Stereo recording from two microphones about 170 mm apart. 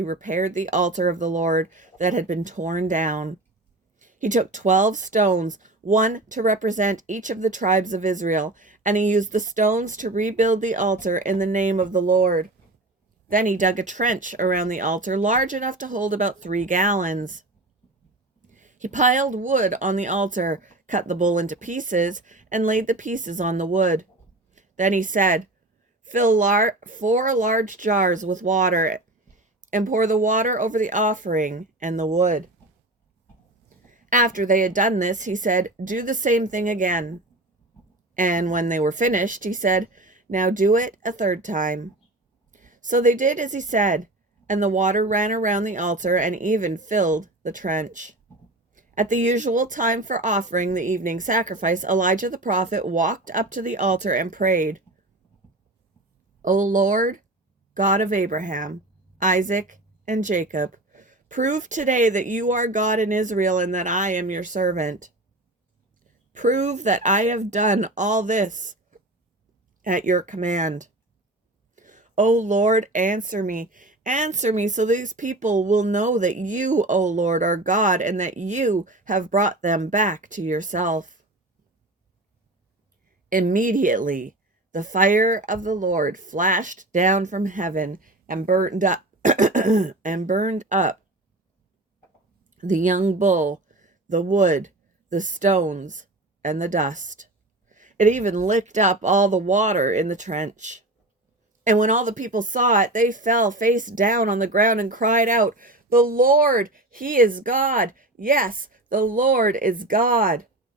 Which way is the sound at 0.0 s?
45° right (ahead or behind).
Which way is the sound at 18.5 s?
45° right (ahead or behind).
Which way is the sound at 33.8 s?
50° right (ahead or behind).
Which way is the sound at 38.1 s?
50° right (ahead or behind).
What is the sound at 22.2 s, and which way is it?
Speech, 50° right (ahead or behind).